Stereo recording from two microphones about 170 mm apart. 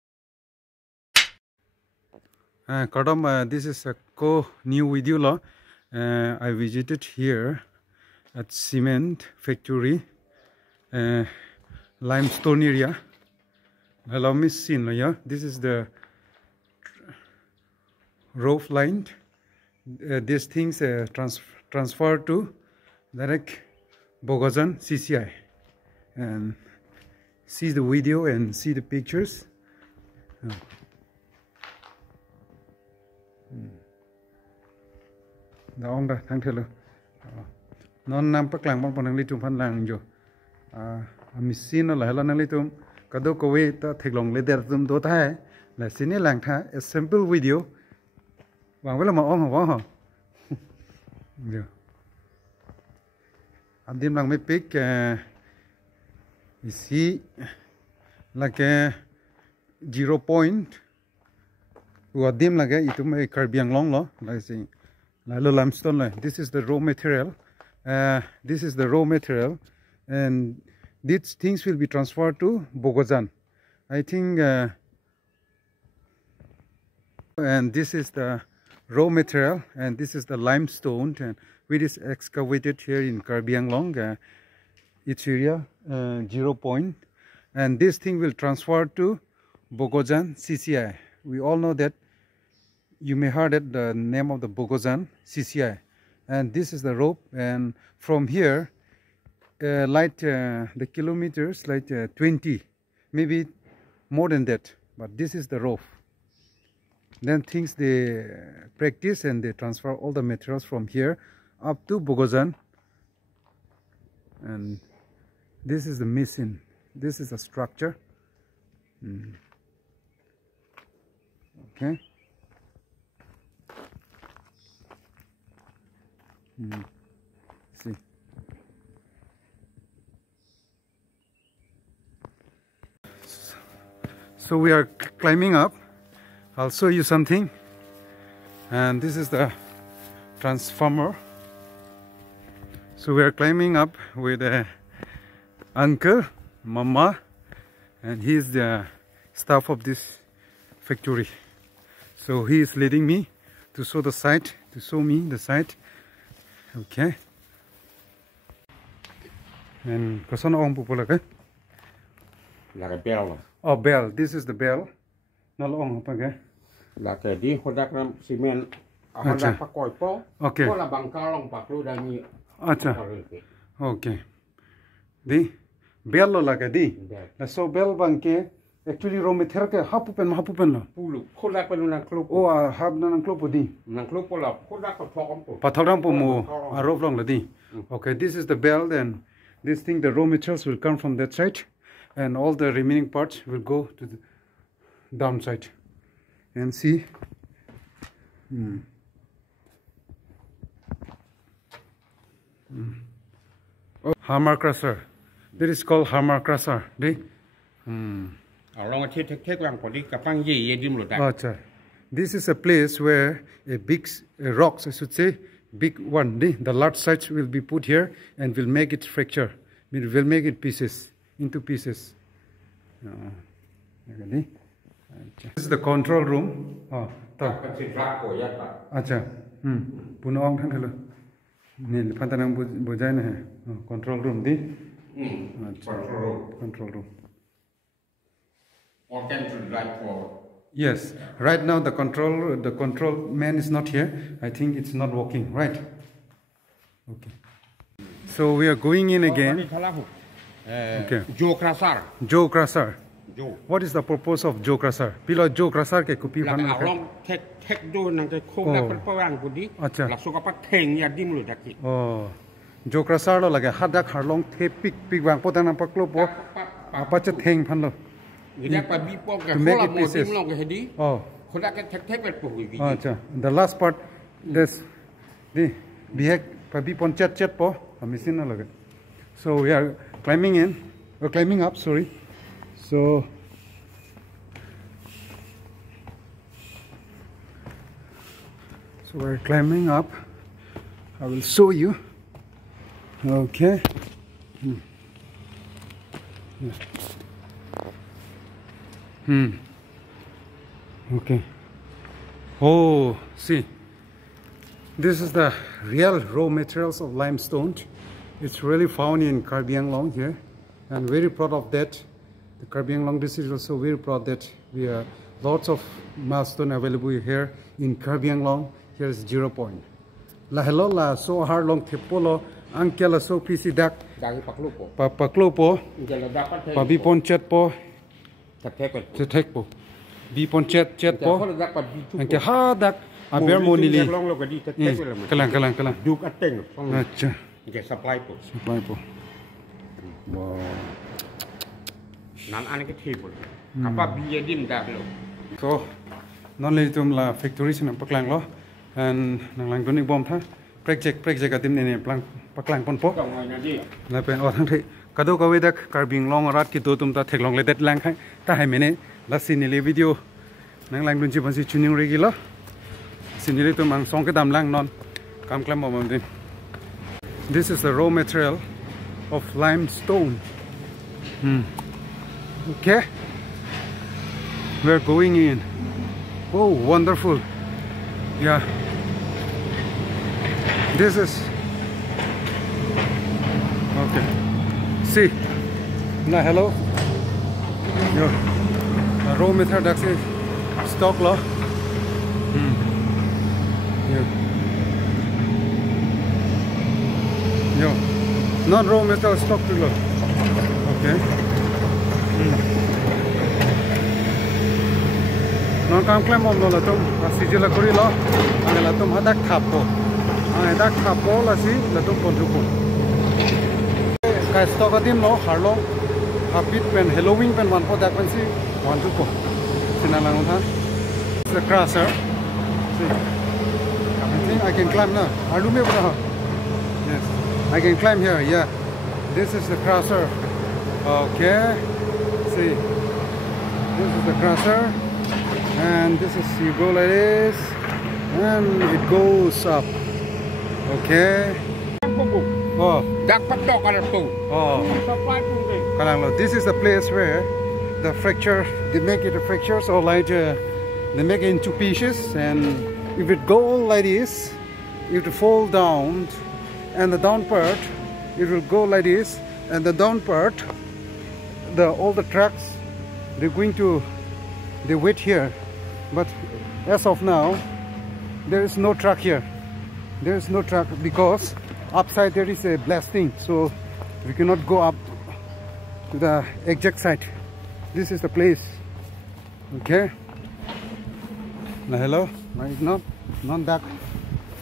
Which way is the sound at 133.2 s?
5° right (ahead or behind).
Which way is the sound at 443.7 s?
80° right.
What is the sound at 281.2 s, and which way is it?
A man's voice, 30° right (ahead or behind).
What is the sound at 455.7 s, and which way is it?
Speech, 20° right (ahead or behind).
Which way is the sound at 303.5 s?
20° right (ahead or behind).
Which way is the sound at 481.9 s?
15° left (ahead or behind).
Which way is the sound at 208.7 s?
90° right.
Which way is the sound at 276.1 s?
5° right (ahead or behind).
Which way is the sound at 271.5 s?
90° right.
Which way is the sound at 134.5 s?
15° right (ahead or behind).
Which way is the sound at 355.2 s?
Centre (ahead or behind).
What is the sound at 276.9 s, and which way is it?
A man's voice, 5° right (ahead or behind).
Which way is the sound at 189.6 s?
20° right (ahead or behind).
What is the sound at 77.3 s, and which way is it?
Speech, 5° right (ahead or behind).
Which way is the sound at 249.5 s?
90° right.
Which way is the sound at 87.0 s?
10° right (ahead or behind).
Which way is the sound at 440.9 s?
5° right (ahead or behind).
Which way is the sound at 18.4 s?
Centre (ahead or behind).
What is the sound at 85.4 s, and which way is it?
Speech, 25° right (ahead or behind).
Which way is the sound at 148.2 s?
10° right (ahead or behind).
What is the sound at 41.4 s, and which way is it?
A man's voice, 5° right (ahead or behind).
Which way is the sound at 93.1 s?
5° right (ahead or behind).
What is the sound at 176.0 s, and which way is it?
A man's voice, 10° right (ahead or behind).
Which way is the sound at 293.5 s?
40° right (ahead or behind).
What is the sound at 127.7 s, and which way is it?
Speech, 10° right (ahead or behind).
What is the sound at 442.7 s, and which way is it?
Speech, 20° right (ahead or behind).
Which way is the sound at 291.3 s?
30° right (ahead or behind).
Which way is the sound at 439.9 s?
55° right (ahead or behind).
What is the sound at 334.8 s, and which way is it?
Speech, 5° left (ahead or behind).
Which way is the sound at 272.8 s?
15° right (ahead or behind).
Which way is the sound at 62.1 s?
5° left (ahead or behind).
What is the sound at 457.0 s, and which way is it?
A man's voice, 10° right (ahead or behind).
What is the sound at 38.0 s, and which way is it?
A man's voice, centre (ahead or behind).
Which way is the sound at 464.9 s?
10° right (ahead or behind).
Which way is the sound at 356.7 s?
35° right (ahead or behind).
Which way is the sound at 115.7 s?
15° right (ahead or behind).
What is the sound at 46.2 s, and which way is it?
Speech, 5° right (ahead or behind).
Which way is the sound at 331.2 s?
30° left (ahead or behind).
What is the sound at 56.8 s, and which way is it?
Speech, 5° right (ahead or behind).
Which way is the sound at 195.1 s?
5° left (ahead or behind).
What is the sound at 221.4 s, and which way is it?
Speech, 5° right (ahead or behind).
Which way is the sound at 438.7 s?
15° right (ahead or behind).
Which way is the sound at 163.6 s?
15° right (ahead or behind).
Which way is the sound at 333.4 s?
30° left (ahead or behind).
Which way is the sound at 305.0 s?
20° right (ahead or behind).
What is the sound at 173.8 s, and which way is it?
Speech, centre (ahead or behind).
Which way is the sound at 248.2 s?
10° right (ahead or behind).